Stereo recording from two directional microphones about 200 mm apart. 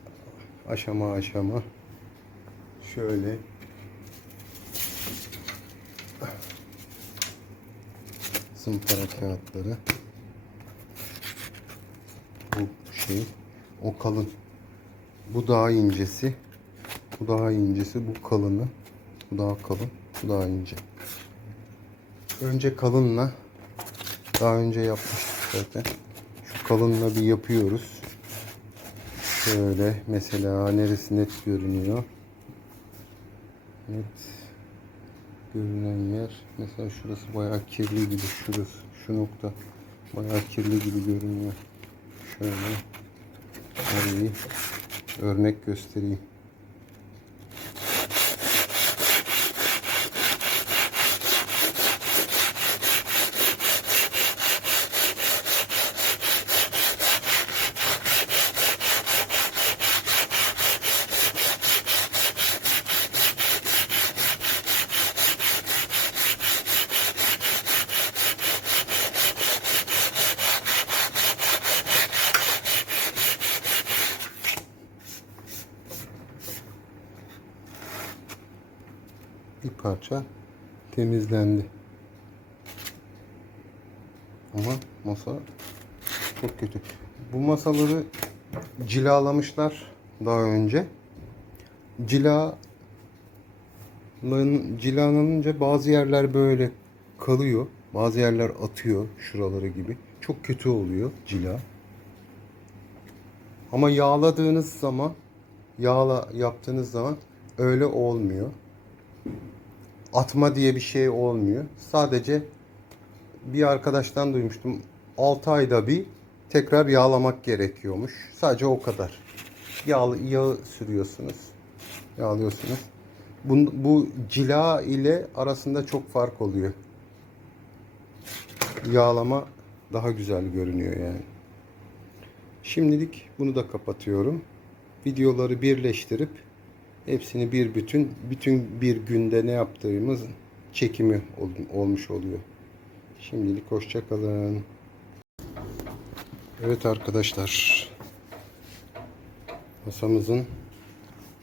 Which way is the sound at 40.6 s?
Centre (ahead or behind).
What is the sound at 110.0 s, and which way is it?
Speech, 10° left (ahead or behind).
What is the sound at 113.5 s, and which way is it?
Speech, 15° left (ahead or behind).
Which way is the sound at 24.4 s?
15° left (ahead or behind).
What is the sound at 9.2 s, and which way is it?
Speech, 15° left (ahead or behind).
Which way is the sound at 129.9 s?
10° left (ahead or behind).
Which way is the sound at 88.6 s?
5° left (ahead or behind).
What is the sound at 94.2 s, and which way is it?
Speech, 10° left (ahead or behind).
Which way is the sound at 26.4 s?
15° left (ahead or behind).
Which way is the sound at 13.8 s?
25° left (ahead or behind).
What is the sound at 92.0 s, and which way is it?
Speech, 15° left (ahead or behind).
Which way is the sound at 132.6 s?
10° left (ahead or behind).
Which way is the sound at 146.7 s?
Centre (ahead or behind).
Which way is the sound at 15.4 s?
20° left (ahead or behind).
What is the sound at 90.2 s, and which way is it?
Speech, 5° left (ahead or behind).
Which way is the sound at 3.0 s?
20° left (ahead or behind).